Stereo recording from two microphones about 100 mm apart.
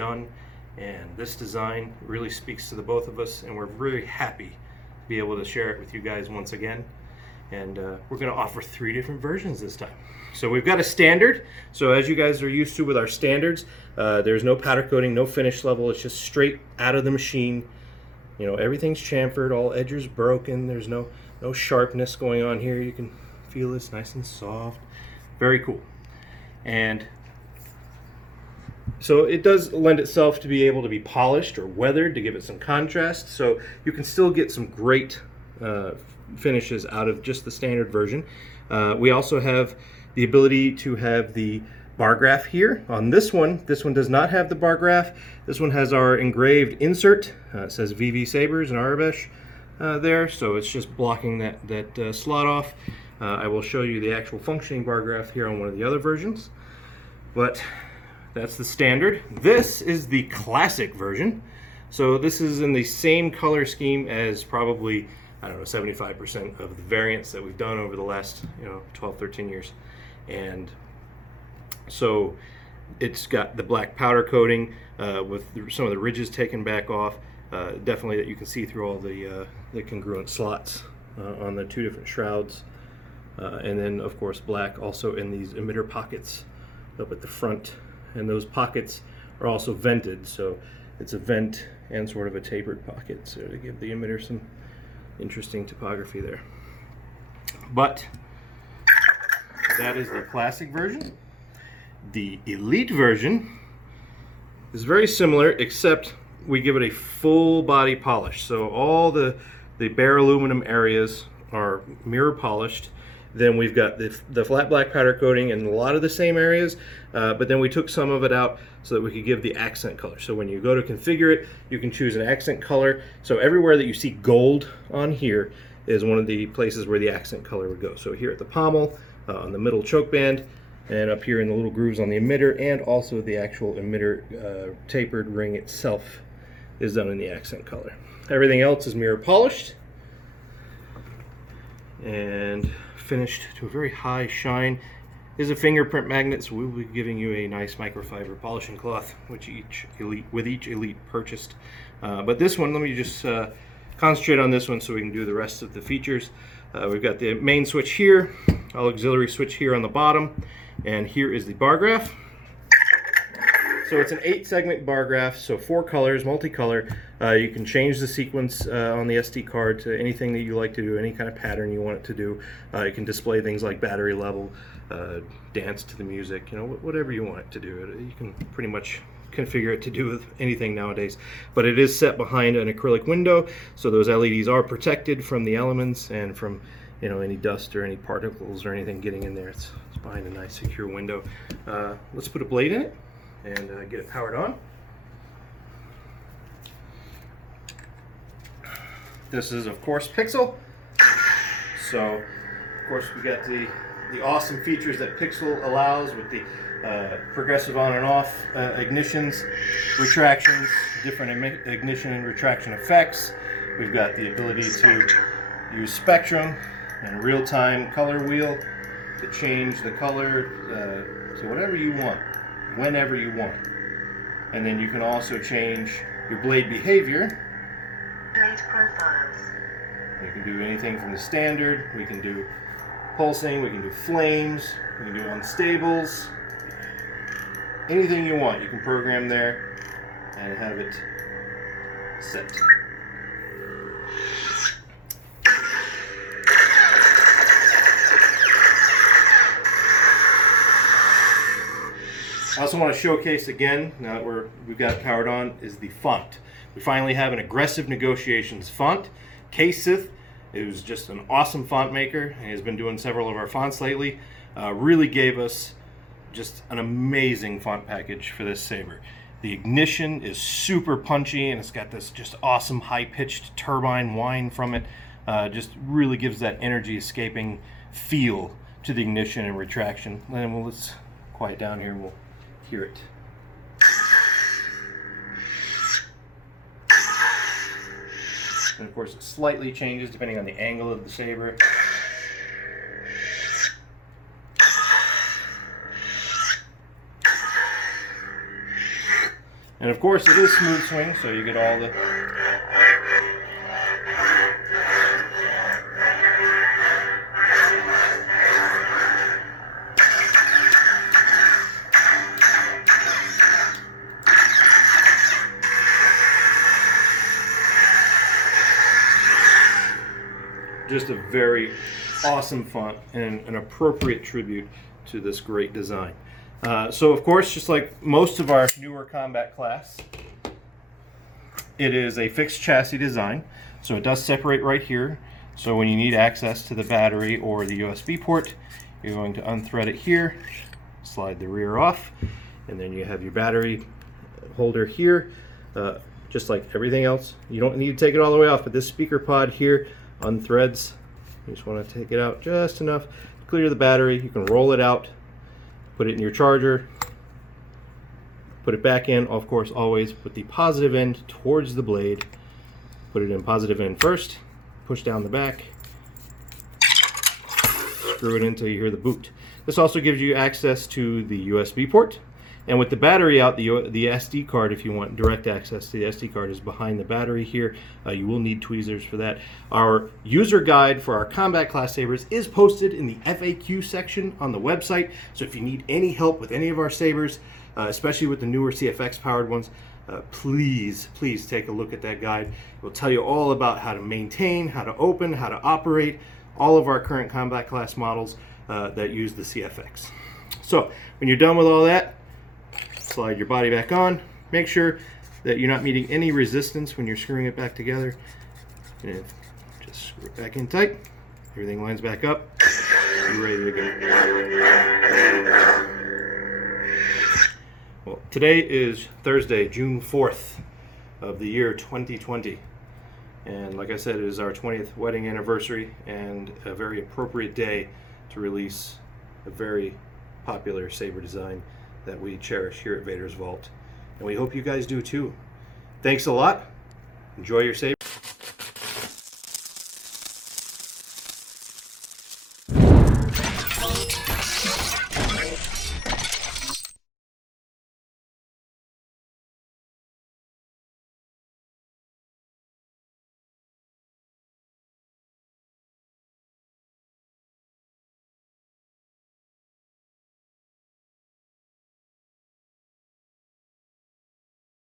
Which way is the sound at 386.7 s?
30° left (ahead or behind).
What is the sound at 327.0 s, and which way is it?
Speech, 10° left (ahead or behind).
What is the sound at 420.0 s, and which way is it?
Speech, 20° left (ahead or behind).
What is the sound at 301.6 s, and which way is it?
Speech, 65° left (ahead or behind).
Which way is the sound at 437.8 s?
15° left (ahead or behind).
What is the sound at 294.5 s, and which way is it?
Rub, 85° left.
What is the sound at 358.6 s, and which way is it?
Speech, 40° left (ahead or behind).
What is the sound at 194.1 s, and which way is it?
Speech, 15° left (ahead or behind).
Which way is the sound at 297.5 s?
50° left (ahead or behind).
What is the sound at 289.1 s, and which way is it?
Speech, 55° left (ahead or behind).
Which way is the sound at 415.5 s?
55° left (ahead or behind).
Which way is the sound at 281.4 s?
40° left (ahead or behind).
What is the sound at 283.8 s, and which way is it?
Music, 40° left (ahead or behind).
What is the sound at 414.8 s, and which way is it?
Music, 70° left (ahead or behind).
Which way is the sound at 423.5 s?
25° left (ahead or behind).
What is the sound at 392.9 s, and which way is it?
Speech, 20° left (ahead or behind).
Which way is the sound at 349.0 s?
35° left (ahead or behind).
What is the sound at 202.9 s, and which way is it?
Speech, 30° left (ahead or behind).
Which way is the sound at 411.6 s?
10° left (ahead or behind).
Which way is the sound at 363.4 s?
50° left (ahead or behind).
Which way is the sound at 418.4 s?
15° left (ahead or behind).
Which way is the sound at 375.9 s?
45° left (ahead or behind).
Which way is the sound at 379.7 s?
55° left (ahead or behind).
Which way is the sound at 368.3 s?
40° left (ahead or behind).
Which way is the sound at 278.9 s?
20° left (ahead or behind).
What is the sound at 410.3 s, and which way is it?
Speech, 30° left (ahead or behind).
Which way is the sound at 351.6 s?
30° left (ahead or behind).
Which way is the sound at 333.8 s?
40° left (ahead or behind).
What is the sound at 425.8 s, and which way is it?
Speech, 20° left (ahead or behind).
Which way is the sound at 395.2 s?
25° left (ahead or behind).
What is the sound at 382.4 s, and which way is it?
Speech, 90° left.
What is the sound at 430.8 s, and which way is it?
Speech, 35° right (ahead or behind).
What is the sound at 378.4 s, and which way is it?
Speech, 45° left (ahead or behind).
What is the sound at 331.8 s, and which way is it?
Speech, 10° left (ahead or behind).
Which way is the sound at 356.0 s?
45° left (ahead or behind).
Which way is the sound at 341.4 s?
20° left (ahead or behind).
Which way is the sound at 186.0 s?
Centre (ahead or behind).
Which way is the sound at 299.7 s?
45° left (ahead or behind).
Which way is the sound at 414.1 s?
50° left (ahead or behind).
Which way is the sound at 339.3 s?
35° left (ahead or behind).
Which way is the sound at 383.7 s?
15° left (ahead or behind).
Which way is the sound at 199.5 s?
10° left (ahead or behind).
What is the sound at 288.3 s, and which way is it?
Owl, 40° left (ahead or behind).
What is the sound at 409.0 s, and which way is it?
Speech, 20° left (ahead or behind).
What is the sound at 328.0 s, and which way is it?
Speech, 15° left (ahead or behind).